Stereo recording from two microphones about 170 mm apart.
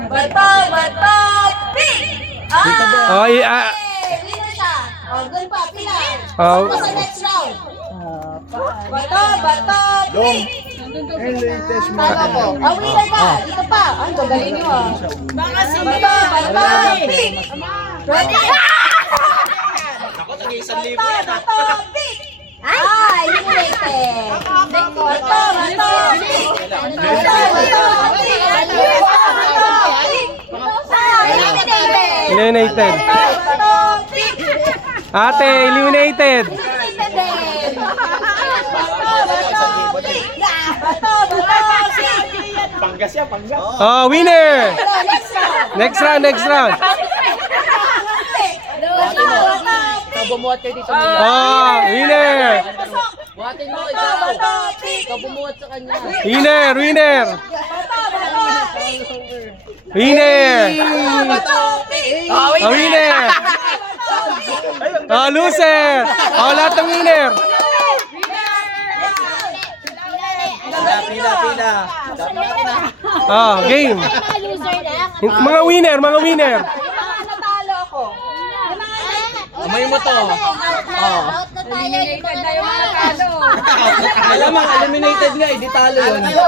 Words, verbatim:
Bato, bato, pink! Ah! Oh, yeah. Dito siya. Oh, doon pa, pila. Oh. Sa next round. Bato, bato, pink! Tama po. Oh, winner ka. Dito pa. Ang galing nyo ah. Bato, bato, pink! Ready? Ako, tag-isang libo yan ah. Bato, bato, pink! Ah, eliminated. Bato, bato, pink! Bato, bato, pink! Eliminated. Ate, eliminated. Panggas ya, panggas. Oh, winner. Next round, next round. Bumuhat kayo dito. Oh, winner. Buhatin mo ikaw. Ikaw bumuhat sa kanya. Winner, winner. Winner! Oh, winner! Oh, loser! Oh, lahat ng winner! Pila, pila. Oh, game. Mga winner, mga winner. Natalo ako. Amay mo to. Oh. Eliminated na yung mga talo. Alam mo, eliminated nga, hindi talo yun.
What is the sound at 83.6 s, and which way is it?
Speech, 60° right (ahead or behind).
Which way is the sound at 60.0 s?
5° right (ahead or behind).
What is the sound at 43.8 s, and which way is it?
Speech, centre (ahead or behind).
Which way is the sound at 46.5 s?
5° right (ahead or behind).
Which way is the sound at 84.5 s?
80° left.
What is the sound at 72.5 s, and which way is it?
Speech, 35° right (ahead or behind).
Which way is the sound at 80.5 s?
10° right (ahead or behind).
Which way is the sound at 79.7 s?
65° left (ahead or behind).